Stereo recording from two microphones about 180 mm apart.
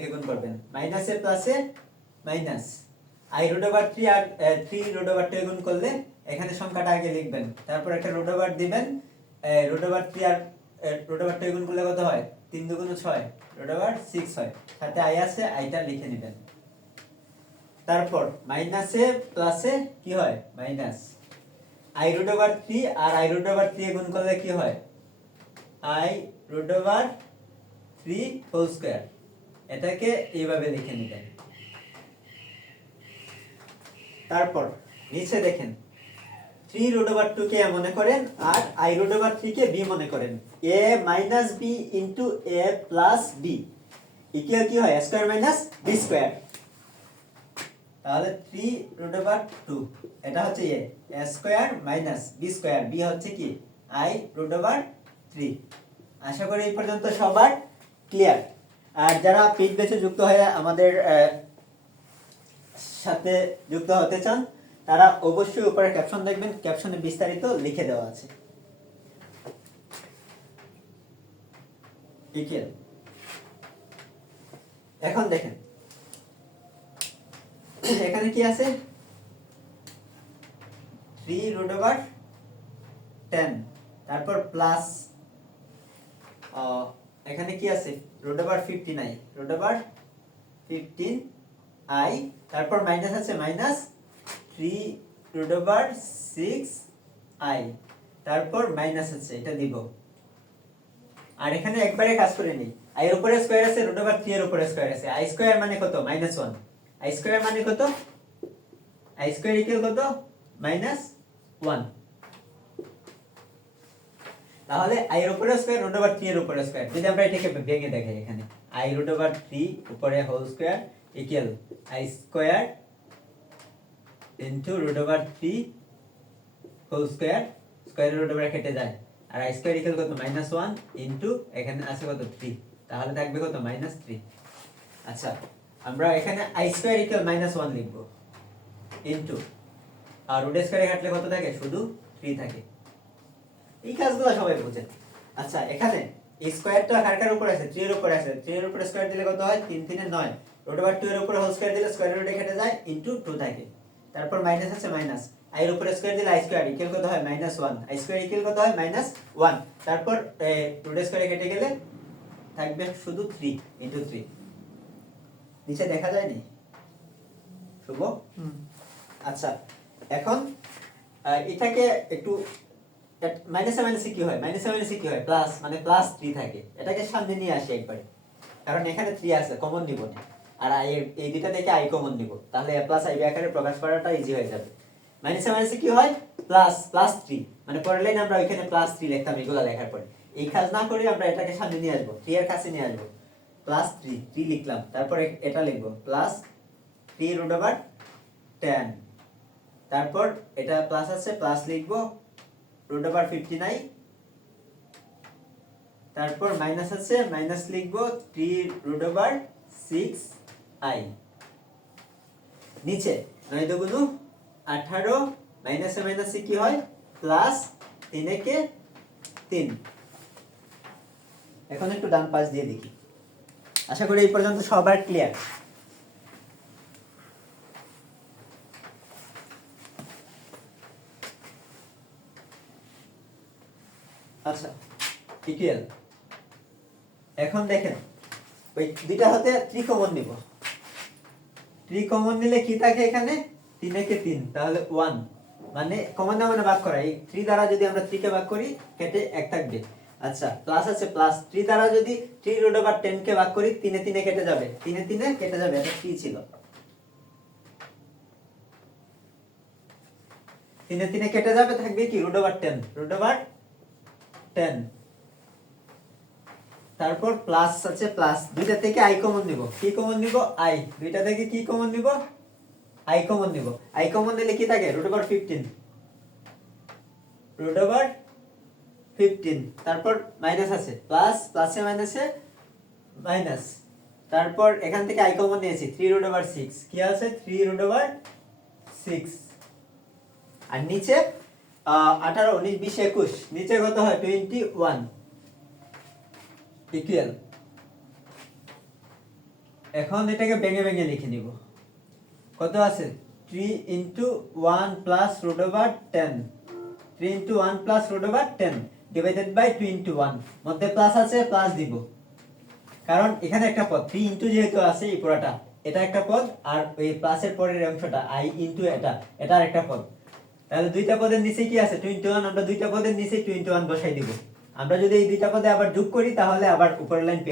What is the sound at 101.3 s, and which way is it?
Speech, 10° right (ahead or behind).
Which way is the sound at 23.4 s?
15° right (ahead or behind).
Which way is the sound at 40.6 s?
20° right (ahead or behind).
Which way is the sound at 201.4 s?
20° right (ahead or behind).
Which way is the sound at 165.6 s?
20° right (ahead or behind).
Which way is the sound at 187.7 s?
15° right (ahead or behind).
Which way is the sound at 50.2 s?
20° right (ahead or behind).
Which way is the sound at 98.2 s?
15° right (ahead or behind).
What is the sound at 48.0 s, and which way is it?
Speech, 20° right (ahead or behind).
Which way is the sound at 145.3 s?
20° right (ahead or behind).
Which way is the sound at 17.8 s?
20° right (ahead or behind).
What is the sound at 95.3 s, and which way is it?
Speech, 15° right (ahead or behind).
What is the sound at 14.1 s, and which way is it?
Speech, 15° right (ahead or behind).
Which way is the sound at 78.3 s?
20° right (ahead or behind).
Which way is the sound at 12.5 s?
20° right (ahead or behind).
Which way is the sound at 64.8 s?
20° right (ahead or behind).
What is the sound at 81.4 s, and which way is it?
Speech, 20° right (ahead or behind).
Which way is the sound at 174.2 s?
15° right (ahead or behind).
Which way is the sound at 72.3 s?
20° right (ahead or behind).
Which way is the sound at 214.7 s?
20° right (ahead or behind).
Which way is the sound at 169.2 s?
20° right (ahead or behind).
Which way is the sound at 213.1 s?
20° right (ahead or behind).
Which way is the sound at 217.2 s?
15° right (ahead or behind).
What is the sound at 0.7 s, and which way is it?
Speech, 20° right (ahead or behind).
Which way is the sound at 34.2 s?
20° right (ahead or behind).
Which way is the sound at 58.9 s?
20° right (ahead or behind).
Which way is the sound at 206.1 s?
15° right (ahead or behind).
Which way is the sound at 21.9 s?
20° right (ahead or behind).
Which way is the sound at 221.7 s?
20° right (ahead or behind).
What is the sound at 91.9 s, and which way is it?
Speech, 15° right (ahead or behind).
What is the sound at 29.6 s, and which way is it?
Speech, 10° right (ahead or behind).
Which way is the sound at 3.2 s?
20° right (ahead or behind).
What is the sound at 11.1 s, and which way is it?
Speech, 15° right (ahead or behind).